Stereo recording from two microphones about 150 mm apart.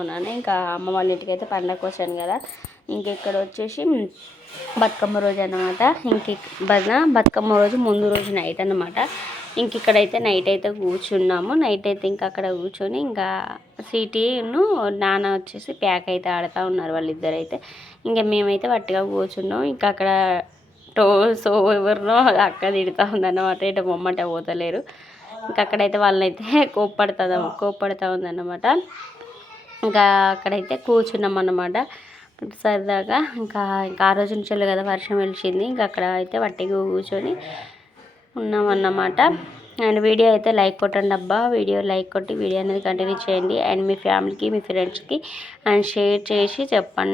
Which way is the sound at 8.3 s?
10° left (ahead or behind).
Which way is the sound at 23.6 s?
Centre (ahead or behind).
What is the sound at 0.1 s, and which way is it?
Speech, 10° left (ahead or behind).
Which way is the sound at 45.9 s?
Centre (ahead or behind).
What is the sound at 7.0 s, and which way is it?
A woman's voice, 5° right (ahead or behind).